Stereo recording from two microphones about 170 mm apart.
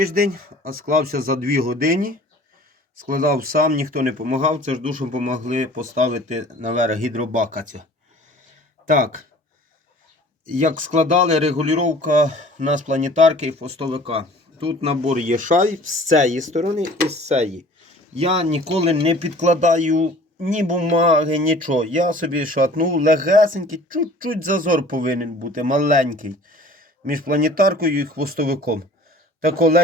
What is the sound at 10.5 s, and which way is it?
Speech, 50° right (ahead or behind).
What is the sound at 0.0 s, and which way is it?
Speech, 60° right (ahead or behind).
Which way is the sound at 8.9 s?
50° right (ahead or behind).